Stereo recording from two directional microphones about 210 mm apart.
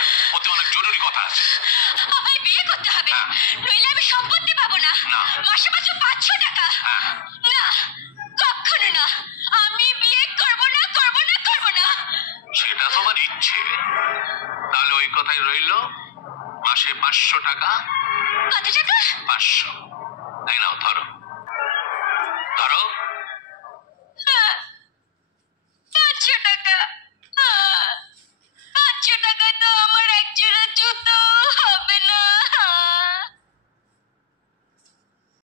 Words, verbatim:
ওতে অনেক জরুরি কথা আছে। আমায় বিয়ে করতে হবে, নইলে আমি সম্পত্তি পাবো না। মাসে মাত্র পাঁচশো টাকা। না, কখনো না, আমি বিয়ে করবো না, করবো না, করবো না। সেটা তোমার ইচ্ছে, তাহলে ওই কথাই রইল। মাসে পাঁচশো টাকা। কত টাকা? পাঁচশো। তাই নাও, ধরো ধরো। পাঁচশো টাকা। পাঁচশো টাকা তো আমার এক জোড়া জুতো হবে না।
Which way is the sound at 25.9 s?
45° left (ahead or behind).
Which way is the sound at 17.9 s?
45° left (ahead or behind).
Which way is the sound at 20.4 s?
45° left (ahead or behind).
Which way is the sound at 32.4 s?
45° left (ahead or behind).